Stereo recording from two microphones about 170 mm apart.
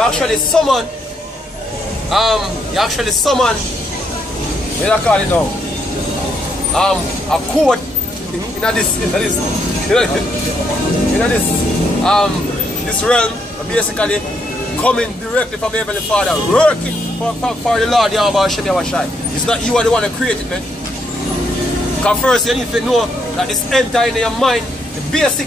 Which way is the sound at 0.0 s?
5° left (ahead or behind).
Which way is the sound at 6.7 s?
5° left (ahead or behind).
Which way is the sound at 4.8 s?
5° left (ahead or behind).